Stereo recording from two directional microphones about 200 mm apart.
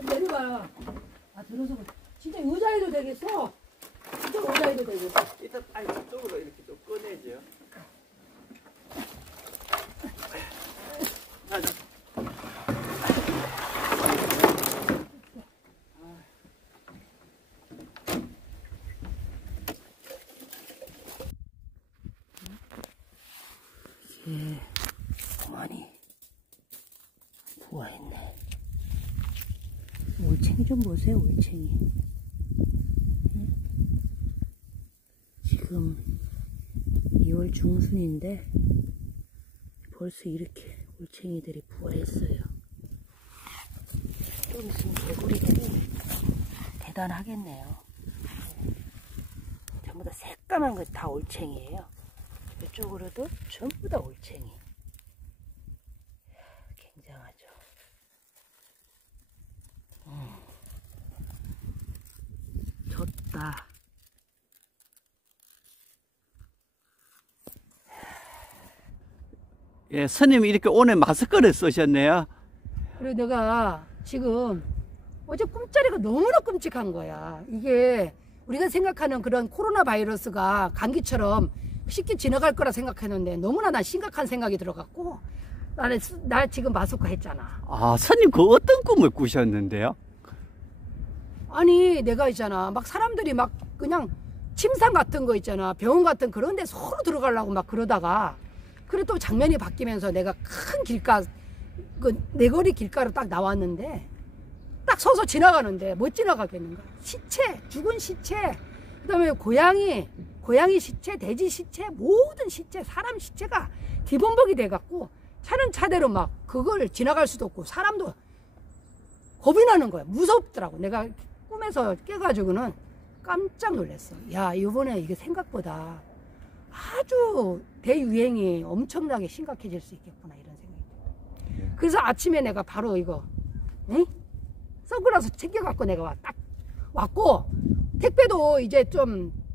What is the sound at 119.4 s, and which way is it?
A woman's voice, centre (ahead or behind).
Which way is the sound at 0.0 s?
10° right (ahead or behind).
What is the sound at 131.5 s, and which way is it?
A woman's voice, centre (ahead or behind).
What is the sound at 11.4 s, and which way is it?
Speech, 15° right (ahead or behind).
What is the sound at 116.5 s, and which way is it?
A woman's voice, centre (ahead or behind).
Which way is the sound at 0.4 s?
15° right (ahead or behind).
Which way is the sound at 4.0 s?
10° right (ahead or behind).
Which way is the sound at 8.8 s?
20° right (ahead or behind).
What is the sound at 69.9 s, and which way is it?
Speech, 5° right (ahead or behind).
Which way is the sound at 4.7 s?
15° right (ahead or behind).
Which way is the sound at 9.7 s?
15° right (ahead or behind).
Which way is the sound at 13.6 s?
10° left (ahead or behind).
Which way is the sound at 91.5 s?
Centre (ahead or behind).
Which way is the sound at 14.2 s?
15° left (ahead or behind).